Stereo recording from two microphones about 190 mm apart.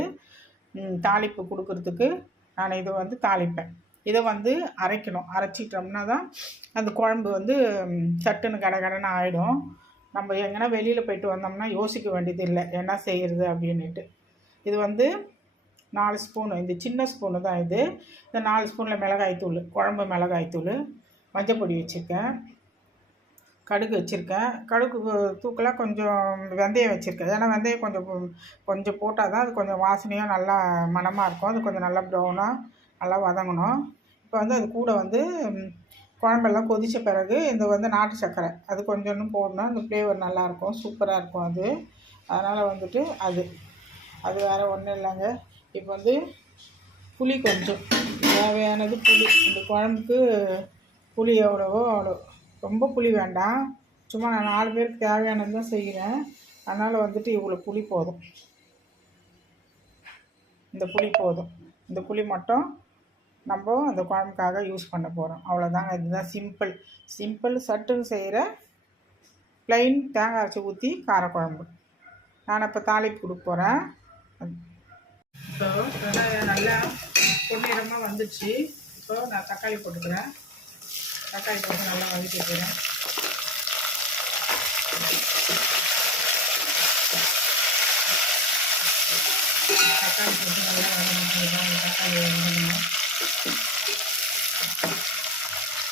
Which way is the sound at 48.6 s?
35° right (ahead or behind).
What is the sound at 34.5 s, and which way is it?
Speech, 15° right (ahead or behind).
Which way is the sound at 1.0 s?
10° right (ahead or behind).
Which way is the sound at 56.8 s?
20° right (ahead or behind).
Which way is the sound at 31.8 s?
15° right (ahead or behind).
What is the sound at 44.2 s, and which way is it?
Speech, 25° right (ahead or behind).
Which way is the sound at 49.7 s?
35° right (ahead or behind).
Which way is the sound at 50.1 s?
20° right (ahead or behind).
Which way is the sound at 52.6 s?
15° right (ahead or behind).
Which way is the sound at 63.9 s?
10° right (ahead or behind).